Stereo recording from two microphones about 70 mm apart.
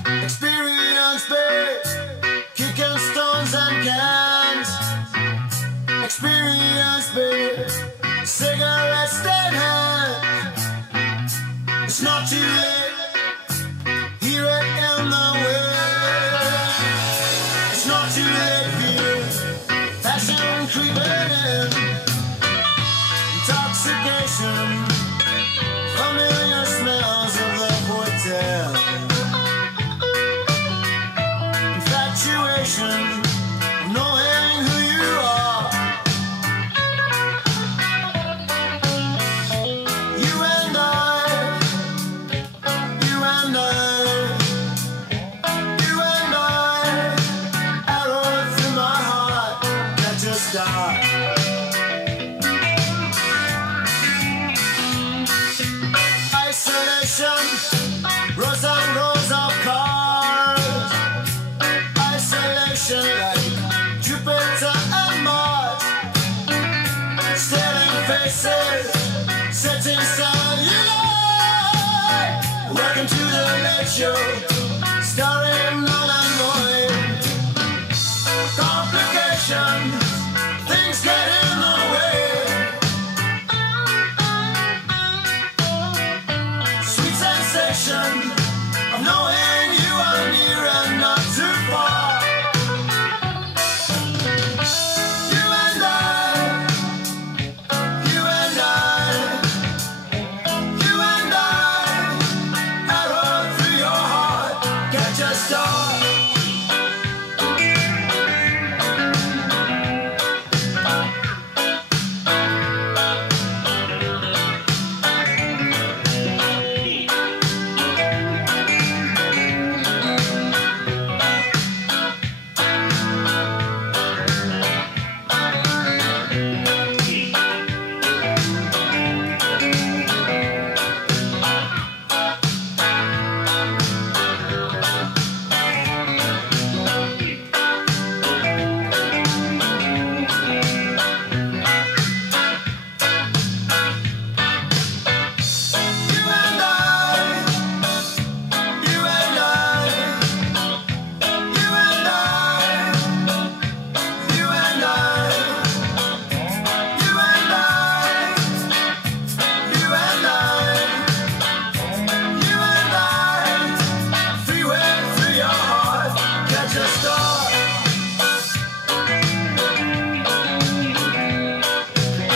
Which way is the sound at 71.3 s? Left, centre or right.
Left.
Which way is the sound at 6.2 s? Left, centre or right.
Left.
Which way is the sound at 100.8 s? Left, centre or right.
Left.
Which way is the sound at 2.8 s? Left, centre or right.
Left.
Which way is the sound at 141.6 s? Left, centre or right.
Left.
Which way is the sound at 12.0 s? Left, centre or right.
Left.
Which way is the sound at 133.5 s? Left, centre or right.
Left.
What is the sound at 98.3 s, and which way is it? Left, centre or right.
Music, left.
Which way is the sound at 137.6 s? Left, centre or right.
Left.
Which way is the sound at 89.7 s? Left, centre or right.
Left.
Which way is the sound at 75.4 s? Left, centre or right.
Left.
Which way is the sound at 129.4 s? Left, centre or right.
Left.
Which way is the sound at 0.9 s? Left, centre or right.
Left.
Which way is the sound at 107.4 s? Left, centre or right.
Left.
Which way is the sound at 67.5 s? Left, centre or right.
Left.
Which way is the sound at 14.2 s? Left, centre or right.
Left.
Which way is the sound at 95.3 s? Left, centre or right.
Left.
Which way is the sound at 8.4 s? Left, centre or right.
Left.